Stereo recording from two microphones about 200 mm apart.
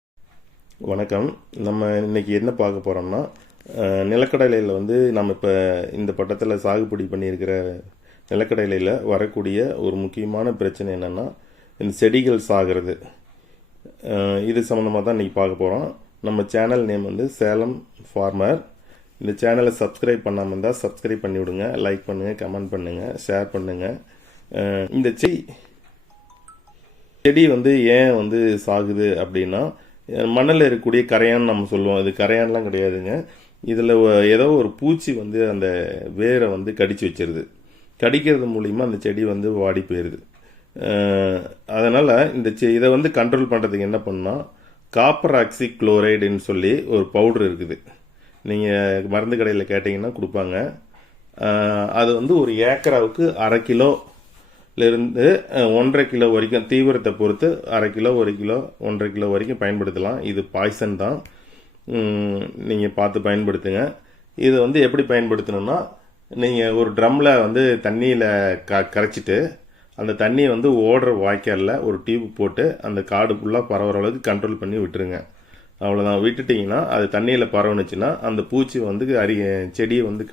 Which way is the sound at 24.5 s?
5° left (ahead or behind).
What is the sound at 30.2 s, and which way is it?
A man's voice, 40° right (ahead or behind).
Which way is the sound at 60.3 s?
Centre (ahead or behind).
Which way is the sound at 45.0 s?
Centre (ahead or behind).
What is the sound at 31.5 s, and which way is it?
Speech, centre (ahead or behind).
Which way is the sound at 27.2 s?
Centre (ahead or behind).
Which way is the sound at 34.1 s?
Centre (ahead or behind).